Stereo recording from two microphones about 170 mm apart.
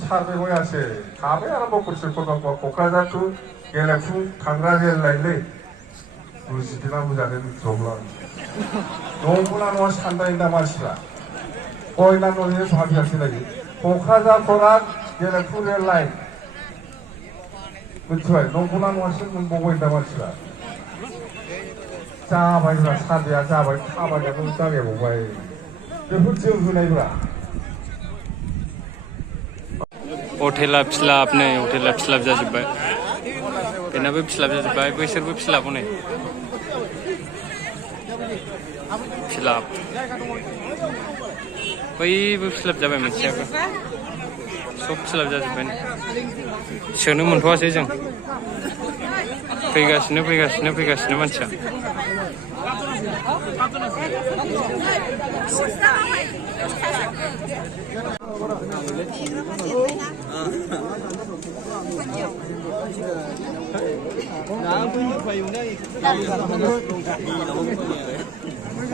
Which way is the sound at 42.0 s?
10° left (ahead or behind).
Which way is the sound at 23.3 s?
Centre (ahead or behind).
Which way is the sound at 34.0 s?
10° right (ahead or behind).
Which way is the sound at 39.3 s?
25° left (ahead or behind).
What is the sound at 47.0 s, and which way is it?
A man's voice, centre (ahead or behind).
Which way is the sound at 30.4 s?
5° left (ahead or behind).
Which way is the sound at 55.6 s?
30° right (ahead or behind).